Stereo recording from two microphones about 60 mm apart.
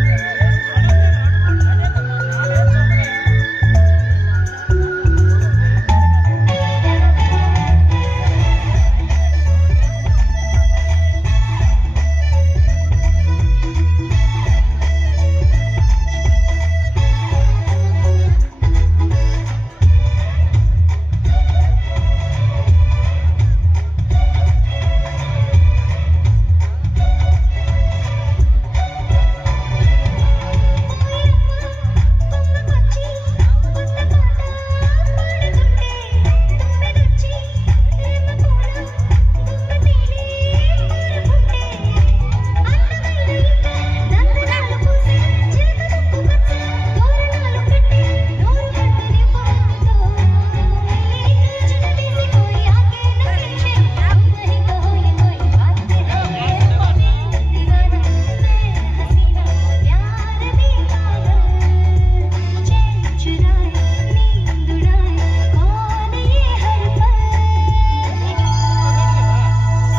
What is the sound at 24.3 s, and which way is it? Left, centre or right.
Music, left.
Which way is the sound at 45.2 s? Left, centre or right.
Left.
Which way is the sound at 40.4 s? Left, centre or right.
Centre.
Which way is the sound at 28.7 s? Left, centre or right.
Centre.